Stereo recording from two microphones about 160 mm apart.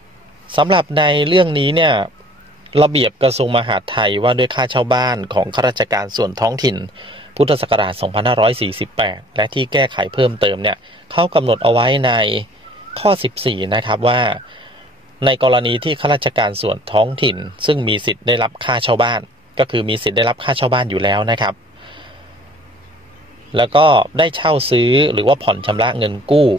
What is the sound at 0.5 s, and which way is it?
Speech, 30° right (ahead or behind).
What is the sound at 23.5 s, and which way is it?
Speech, 30° right (ahead or behind).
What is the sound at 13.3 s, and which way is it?
Speech, 35° right (ahead or behind).